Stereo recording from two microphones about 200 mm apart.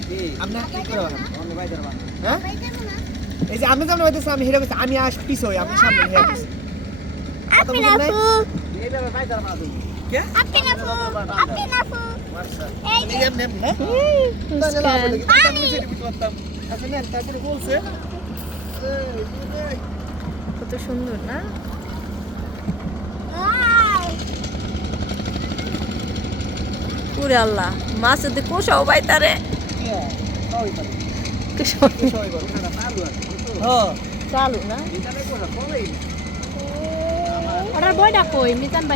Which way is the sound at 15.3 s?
55° right (ahead or behind).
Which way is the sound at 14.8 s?
25° right (ahead or behind).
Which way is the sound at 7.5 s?
30° right (ahead or behind).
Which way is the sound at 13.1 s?
55° right (ahead or behind).